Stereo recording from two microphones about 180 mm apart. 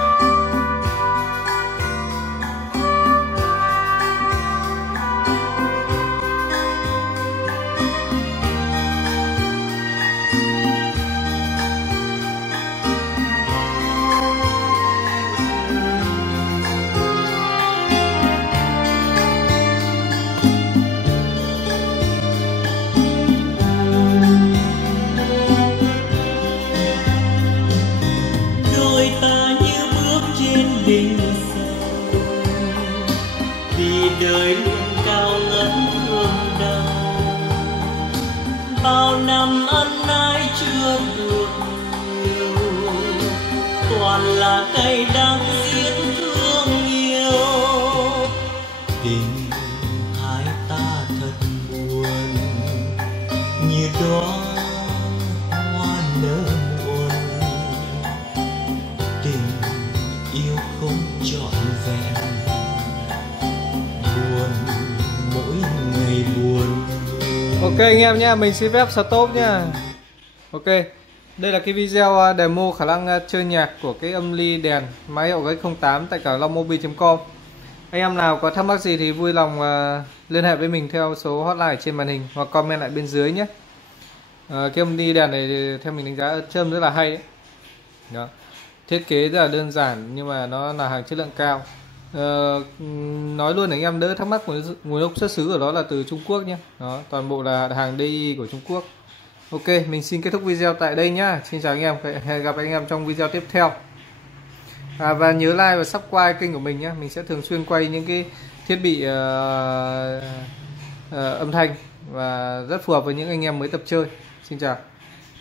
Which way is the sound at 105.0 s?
15° left (ahead or behind).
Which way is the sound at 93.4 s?
25° left (ahead or behind).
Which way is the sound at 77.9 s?
10° left (ahead or behind).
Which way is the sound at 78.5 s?
20° left (ahead or behind).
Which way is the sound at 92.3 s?
30° left (ahead or behind).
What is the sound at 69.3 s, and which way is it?
Speech, 25° left (ahead or behind).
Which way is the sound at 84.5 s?
25° left (ahead or behind).